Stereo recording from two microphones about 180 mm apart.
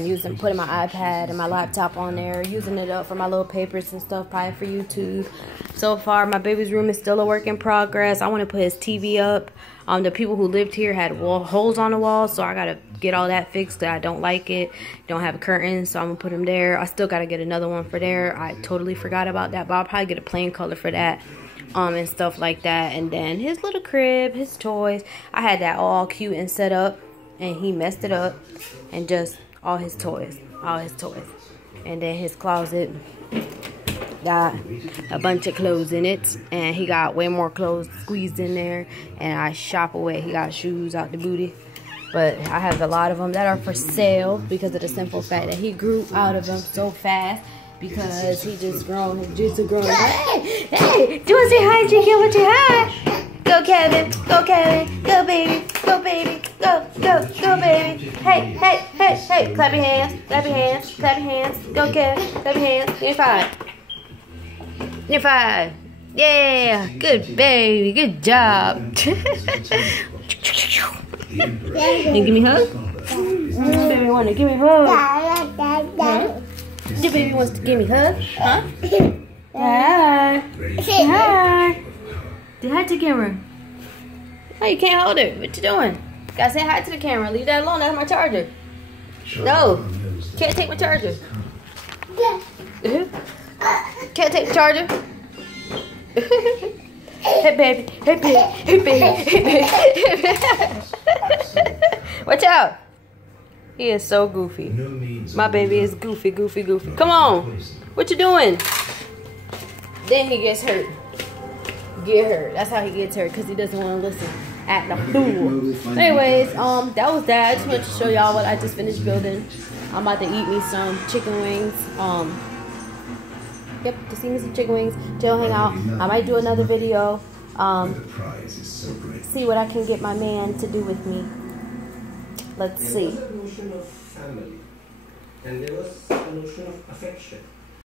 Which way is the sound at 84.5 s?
35° right (ahead or behind).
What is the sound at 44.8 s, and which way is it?
Speech, 40° right (ahead or behind).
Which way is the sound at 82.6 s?
10° right (ahead or behind).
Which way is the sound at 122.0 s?
25° right (ahead or behind).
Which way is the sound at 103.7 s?
5° right (ahead or behind).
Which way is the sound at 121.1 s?
15° right (ahead or behind).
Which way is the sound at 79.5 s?
20° right (ahead or behind).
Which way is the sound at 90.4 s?
20° right (ahead or behind).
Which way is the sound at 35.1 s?
10° right (ahead or behind).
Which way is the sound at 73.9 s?
35° right (ahead or behind).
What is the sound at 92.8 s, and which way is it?
Speech, 5° right (ahead or behind).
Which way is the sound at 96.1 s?
5° right (ahead or behind).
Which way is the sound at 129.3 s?
15° right (ahead or behind).